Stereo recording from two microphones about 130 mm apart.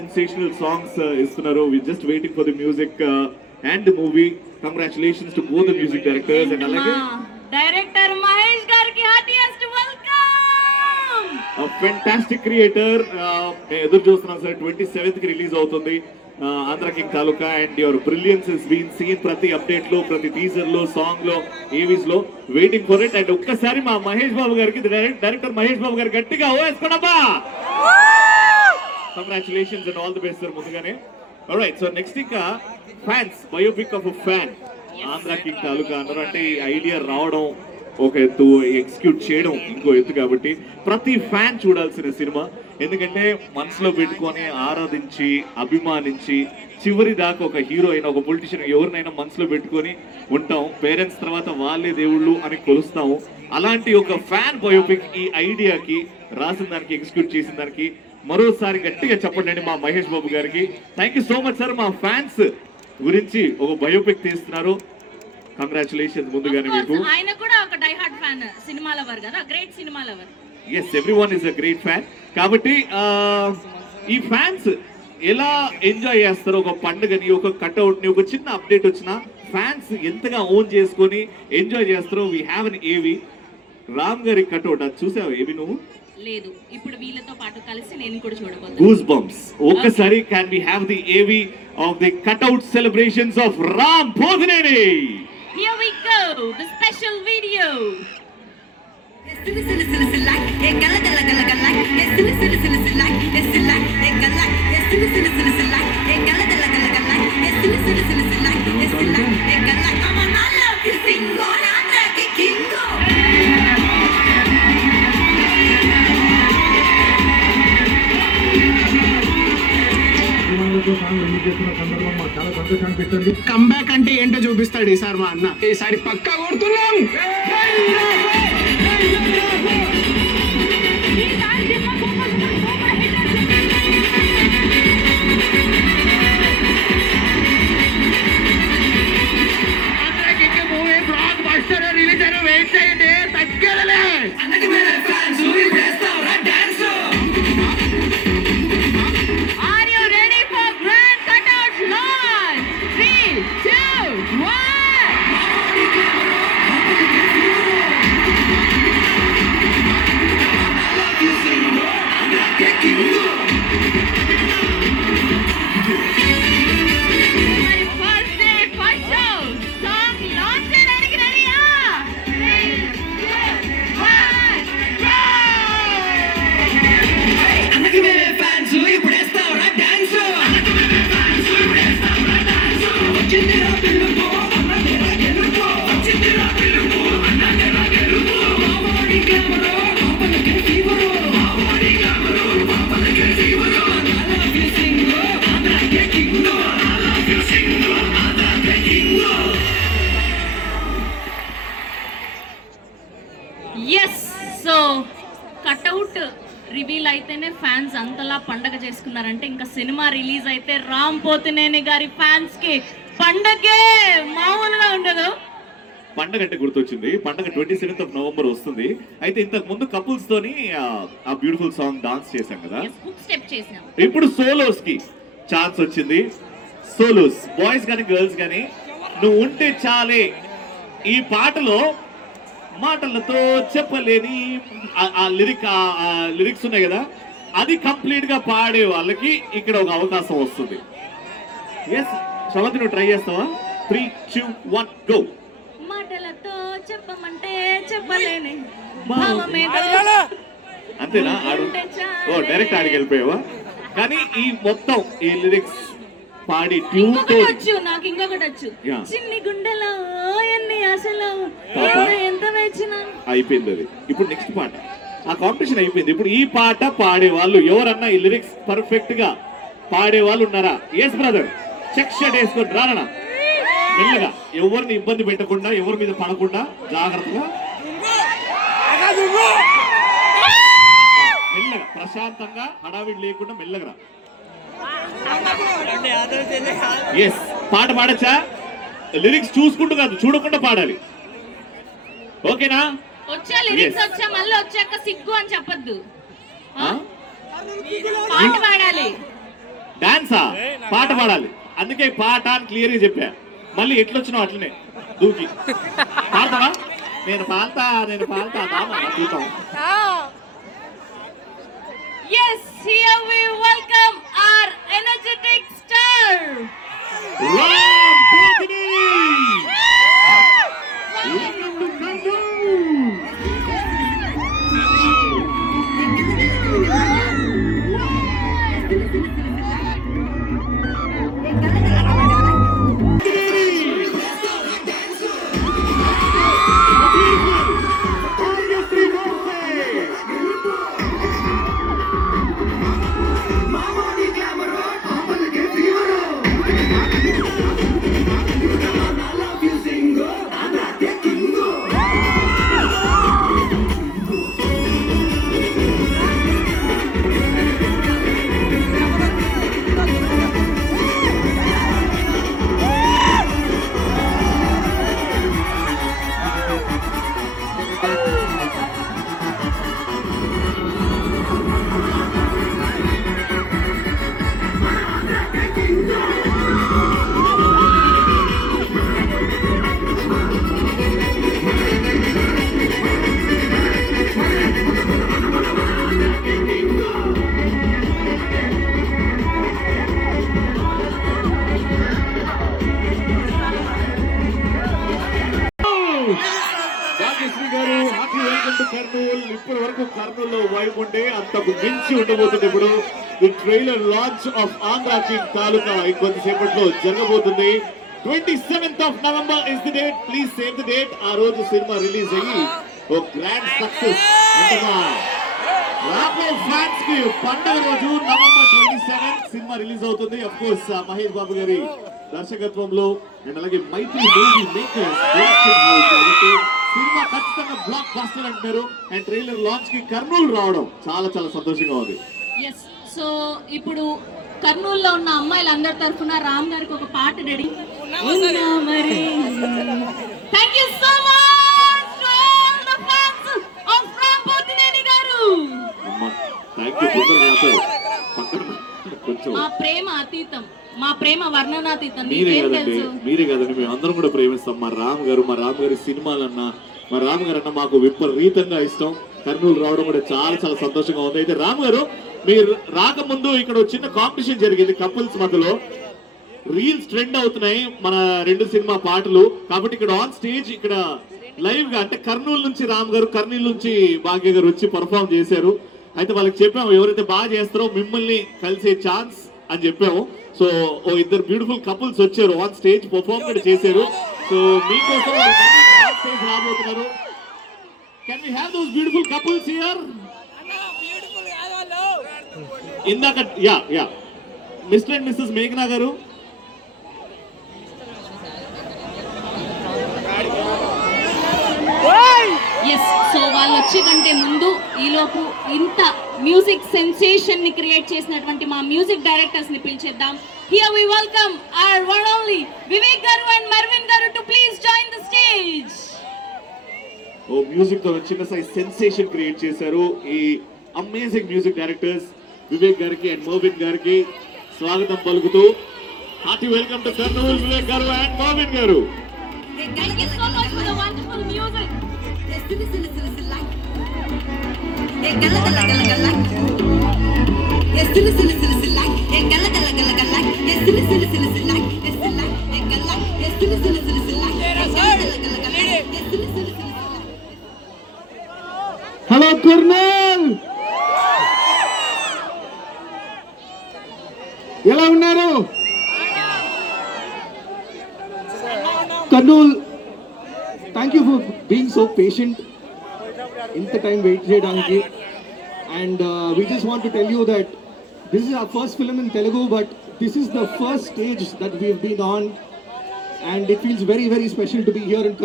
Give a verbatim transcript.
Sensational songs istunaru. We're just waiting for the music uh, and the movie. Congratulations to both the music directors and alage director Mahesh garki heartiest welcome. A fantastic creator. Edur chustunna sir twenty-seventh ki release avutundi Andhra King Taluka, and your brilliance has been seen prati update lo, prati teaser lo, song lo, A Vs lo. Waiting for it. And okkasari ma Mahesh Babu gariki director Mahesh Babu garu gattiga ho eskonaba. Congratulations and all the best, sir. Mudugane. All right, so next thing, uh, fans, biopic of a fan. Yes. Andhra King Taluka annaru ante idea raavadam okay to execute cheyadam inko ettu kabatti prati fan chudalsina cinema endukante manasulo pettukoni aaradinchi abhimaninchi చివరి దాకా ఒక hero అయినా ఒక politician ఎవరినైనా మనసులో పెట్టుకొని ఉంటాం. Parents తర్వాత వాళ్ళే దేవుళ్ళు అని కొలుస్తాము. అలాంటి ఒక ఫ్యాన్ బయోపిక్ ఈ ఐడియాకి రాసిన దానికి ఎగ్జిక్యూట్ చేసిన దానికి మరోసారి గట్టిగా చెప్పండి మా మహేష్ బాబు గారికి. Thank you so much sir. మా ఫ్యాన్స్ గురించి ఒక బయోపిక్ తీస్తున్నారు. కంగ్రాచులేషన్స్ ముందుగానే మీకు. ఆయన కూడా ఒక die hard fan, cinema lover కదా, great cinema lover. yes everyone is a great fan. కాబట్టి ఈ ఫ్యాన్స్ ఎలా ఎంజాయ్ చేస్తారు ఒక పండుగని, ఒక కట్అవుట్ని, ఒక చిన్న అప్డేట్ వచ్చినా ఫ్యాన్స్ ఎంతగా ఓన్ చేసుకొని ఎంజాయ్ చేస్తారో వీ హ్యావ్ అన్ ఏవి రామ్ గారి కట్అవుట్. అది చూసావా ఏవి నువ్వు? లేదు, ఇప్పుడు వీళ్ళతో పాటు కలిసి నేను కూడా చూడబోతున్నాను. Goose bumps. ఒకసారి can we have the A V of the cutout celebrations of Ram Podhineni? Here we go, the special video. Silly silly silly silly like, hey gala gala gala gala like, hey silly silly silly silly like, hey silly like, hey gala like, hey silly silly silly silly like, hey gala gala gala gala like, hey silly silly silly silly like, hey silly like, hey gala like. Come on, I love you, sing on, Andhra King. Comeback అంటే ఏంటో చూపిస్తాడు ఈసారి మా అన్న. ఈసారి పక్కా కొడుతున్నాం. Reveal అయితేనే fans అంతలా పండగ చేసుకున్నారంటే ఇంకా సినిమా రిలీజ్ అయితే రామ్ పోతినేని గారి ఫ్యాన్స్ కి పండగే మామూలుగా ఉండదు. పండగ అంటే గుర్తొచ్చింది, పండగ ట్వంటీ సెవెంత్ ఆఫ్ నవంబర్ వస్తుంది. అయితే ఇంతకు ముందు కపుల్స్ తోని ఆ బ్యూటిఫుల్ సాంగ్ డాన్స్ చేశాం కదా, ఇప్పుడు సోలోస్ కి ఛాన్స్ వచ్చింది. సోలోస్ బాయ్స్ కానీ గర్ల్స్ కానీ నువ్వు ఉంటే చాలే ఈ పాటలో మాటలతో చెప్పలేని ఆ లిరిక్ ఆ లిరిక్స్ ఉన్నాయి కదా, అది కంప్లీట్ గా పాడే వాళ్ళకి ఇక్కడ ఒక అవకాశం వస్తుంది. ఎస్ శ్రవంతి, నువ్వు ట్రై చేస్తావా? Three two one go. మాటలతో చెప్పమంటే చెప్పలేని అంతేనా? ఆడు ఓ డైరెక్ట్ ఆడికి వెళ్ళిపోయావా? కానీ ఈ మొత్తం ఈ లిరిక్స్ పాడి ట్యూన్ తో నాకు ఇంకొకటి వచ్చు. చిన్ని గుండెలో ఎన్ని ఆశలు ఎంత వేచినా అయిపోయింది అది. ఇప్పుడు నెక్స్ట్ పాట, ఆ కాంపిటీషన్ అయిపోయింది. ఇప్పుడు ఈ పాట పాడే వాళ్ళు ఎవరన్నా ఈ లిరిక్స్ పర్ఫెక్ట్ గా పాడే వాళ్ళు ఉన్నారా? ఎస్ బ్రదర్, చెక్ షర్ట్ వేసుకొని రానా మెల్లగా, ఎవరిని ఇబ్బంది పెట్టకుండా, ఎవరి మీద పడకుండా జాగ్రత్తగా మెల్లగా ప్రశాంతంగా హడావిడి లేకుండా మెల్లగా. ఎస్ పాట పాడచ్చా? లిరిక్స్ చూసుకుంటూ కాదు, చూడకుండా పాడాలి. ఓకేనా? వచ్చా లిరిక్స్ వచ్చా మళ్ళీ వచ్చాక సిగ్గు అని చెప్పద్దు. డాన్సా? పాట పాడాలి, అందుకే పాట అని క్లియర్ గా చెప్పా. మళ్ళీ ఎట్లొచ్చినావు అట్లనే దూకి పాడతావా? నేను పాడతా నేను పాడతా చూద్దాం. Yes, here we welcome our energetic star, Ram Bhagini. ఇప్పటి వరకు కర్నూలులో వైబ్ ఉండే అంతకు మించి ఉండబోతుంది. ఇప్పుడు the trailer launch of Andhra king తాలూకా ఇంకొంతసేపట్లో జరగబోతుంది. Twenty seventh of November is the date. Please save the date. ఆ రోజు సినిమా రిలీజ్ అయ్యి ఓ గ్రాండ్ సక్సెస్ ఫ్యాన్స్ కి పండుగ రోజు November twenty seventh cinema release అవుతుంది. అఫ్ కోర్స్ మహేష్ బాబు గారి దర్శకత్వంలో అండ్ అలాగే మైత్రి మూవీ మేకర్స్ కాబట్టి సినిమా ఖచ్చితంగా బ్లాక్ బస్టర్ అంటున్నారు. అండ్ ట్రైలర్ లాంచ్ కి కర్నూలు రావడం చాలా చాలా సంతోషంగా ఉంది. ఎస్, సో ఇప్పుడు కర్నూలులో ఉన్న అమ్మాయిలందరి తరఫున రామ్ గారికి ఒక పాట ready. Thank you so much to all the fans of Ram Pothineni గారు. Thank you. కొంచెం మా ప్రేమ అతీతం, మా ప్రేమ వర్ణనాతీతం. మీరే కదండి మీరే కదండి మేము అందరం కూడా ప్రేమిస్తాం మా రామ్ గారు. మా రామ్ గారి సినిమాలన్నా మా రామ్ గారు అన్న మాకు విపరీతంగా ఇష్టం. కర్నూలు రావడం కూడా చాలా చాలా సంతోషంగా ఉంది. అయితే రామ్ గారు మీరు రాకముందు ఇక్కడ చిన్న కాంపిటీషన్ జరిగింది కపుల్స్ మధ్యలో. రీల్స్ ట్రెండ్ అవుతున్నాయి మన రెండు సినిమా పాటలు కాబట్టి ఇక్కడ ఆన్ స్టేజ్ ఇక్కడ లైవ్ గా అంటే కర్నూలు నుంచి రామ్ గారు, కర్నూలు నుంచి భాగ్య గారు వచ్చి పర్ఫామ్ చేశారు. అయితే వాళ్ళకి చెప్పాము ఎవరైతే బాగా చేస్తారో మిమ్మల్ని కలిసే ఛాన్స్ అని చెప్పాము. సో ఓ ఇద్దరు బ్యూటిఫుల్ కపుల్స్ వచ్చారు, ఆన్ స్టేజ్ పర్ఫార్మ్ కూడా చేశారు. సో మీకోసం స్టేజ్ రాబోతున్నారు. Can we have those beautiful couples here? ఇందాక yeah yeah mister and missus మేఘనా గారు, ఎస్. సో వాళ్ళు వచ్చే కంటే ముందు ఈలోపు ఇంత మ్యూజిక్ సెన్సేషన్ ని క్రియేట్ చేసినటువంటి మా మ్యూజిక్ డైరెక్టర్స్ ని పిలిచేద్దాం. Here we welcome our one only Vivek గారు అండ్ మర్విన్ గారు to please join the stage. Oh music తో చిన్న సైజ్ సెన్సేషన్ క్రియేట్ చేశారు ఈ అమేజింగ్ మ్యూజిక్ డైరెక్టర్స్ వివేక్ గారికి అండ్ మర్విన్ గారికి స్వాగతం పలుకుతూ hearty welcome to Kurnool Vivek గారు అండ్ మర్విన్ గారు. Thank you so much for the wonderful music. Hey gala gala gala gala hey silly silly silly silly hey gala gala gala gala hey silly silly silly silly hey silly hey gala hey silly silly silly silly hey gala gala gala hey silly silly silly. Hello Kurnool, ఎలా ఉన్నారు? Kurnool, thank you for being so patient. ఇంత time wait చేయడానికి. And we just want to tell you that this is our first film in Telugu, but this is the first stage that we have been on, and it feels very very special to be here in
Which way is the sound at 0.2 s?
45° left (ahead or behind).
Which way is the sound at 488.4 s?
50° left (ahead or behind).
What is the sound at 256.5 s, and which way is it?
A man's voice, 55° left (ahead or behind).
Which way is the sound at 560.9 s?
45° left (ahead or behind).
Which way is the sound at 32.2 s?
50° left (ahead or behind).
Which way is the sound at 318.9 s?
60° left (ahead or behind).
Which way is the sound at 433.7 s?
65° left (ahead or behind).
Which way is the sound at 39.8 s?
40° left (ahead or behind).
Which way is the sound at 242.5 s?
55° left (ahead or behind).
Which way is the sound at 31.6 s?
60° left (ahead or behind).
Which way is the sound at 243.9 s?
60° right (ahead or behind).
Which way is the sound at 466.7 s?
50° left (ahead or behind).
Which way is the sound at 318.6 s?
80° left.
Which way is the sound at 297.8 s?
60° left (ahead or behind).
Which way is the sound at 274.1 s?
60° left (ahead or behind).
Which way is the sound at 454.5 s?
50° left (ahead or behind).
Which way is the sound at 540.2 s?
25° left (ahead or behind).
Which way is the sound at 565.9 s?
40° left (ahead or behind).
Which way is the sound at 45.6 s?
40° left (ahead or behind).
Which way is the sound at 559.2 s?
45° left (ahead or behind).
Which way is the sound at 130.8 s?
50° left (ahead or behind).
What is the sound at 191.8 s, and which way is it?
Music, 45° left (ahead or behind).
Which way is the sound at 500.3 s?
60° left (ahead or behind).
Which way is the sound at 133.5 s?
45° left (ahead or behind).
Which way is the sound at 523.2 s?
50° left (ahead or behind).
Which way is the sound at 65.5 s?
45° left (ahead or behind).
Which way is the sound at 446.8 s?
45° left (ahead or behind).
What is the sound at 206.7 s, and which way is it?
A woman's voice, 45° left (ahead or behind).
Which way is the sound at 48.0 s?
40° left (ahead or behind).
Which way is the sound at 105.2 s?
50° left (ahead or behind).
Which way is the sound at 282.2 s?
55° left (ahead or behind).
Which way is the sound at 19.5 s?
55° left (ahead or behind).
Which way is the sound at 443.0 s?
45° left (ahead or behind).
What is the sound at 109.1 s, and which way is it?
Music, 50° left (ahead or behind).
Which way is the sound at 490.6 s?
60° left (ahead or behind).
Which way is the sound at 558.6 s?
60° left (ahead or behind).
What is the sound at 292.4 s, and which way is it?
A woman's voice, 60° left (ahead or behind).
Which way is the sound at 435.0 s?
55° left (ahead or behind).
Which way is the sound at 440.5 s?
55° left (ahead or behind).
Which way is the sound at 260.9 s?
50° left (ahead or behind).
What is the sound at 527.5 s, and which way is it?
Speech, 55° left (ahead or behind).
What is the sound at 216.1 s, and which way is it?
A man's voice, 55° left (ahead or behind).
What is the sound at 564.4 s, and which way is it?
A man's voice, 40° left (ahead or behind).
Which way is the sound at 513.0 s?
60° left (ahead or behind).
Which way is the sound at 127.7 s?
45° left (ahead or behind).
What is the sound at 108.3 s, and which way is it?
Speech, 50° left (ahead or behind).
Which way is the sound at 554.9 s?
45° left (ahead or behind).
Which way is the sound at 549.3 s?
45° left (ahead or behind).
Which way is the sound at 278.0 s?
60° left (ahead or behind).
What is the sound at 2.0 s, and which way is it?
Speech, 40° left (ahead or behind).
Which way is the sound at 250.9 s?
60° left (ahead or behind).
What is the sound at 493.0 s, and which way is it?
A man's voice, 55° left (ahead or behind).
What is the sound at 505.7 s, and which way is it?
A woman's voice, 60° left (ahead or behind).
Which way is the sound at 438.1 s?
50° left (ahead or behind).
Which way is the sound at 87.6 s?
50° left (ahead or behind).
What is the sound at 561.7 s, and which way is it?
Speech, 40° left (ahead or behind).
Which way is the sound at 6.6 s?
45° left (ahead or behind).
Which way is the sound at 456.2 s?
45° left (ahead or behind).